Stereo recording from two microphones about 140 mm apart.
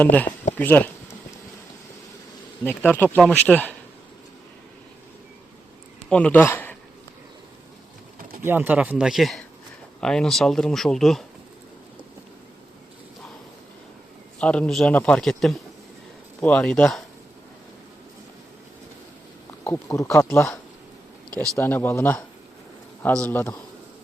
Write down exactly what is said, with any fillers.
de güzel nektar toplamıştı. Onu da yan tarafındaki ayının saldırmış olduğu arının üzerine park ettim. Bu arıyı da kupkuru katla kestane balına hazırladım.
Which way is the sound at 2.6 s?
10° left (ahead or behind).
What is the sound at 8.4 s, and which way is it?
Speech, 15° right (ahead or behind).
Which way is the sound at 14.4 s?
10° left (ahead or behind).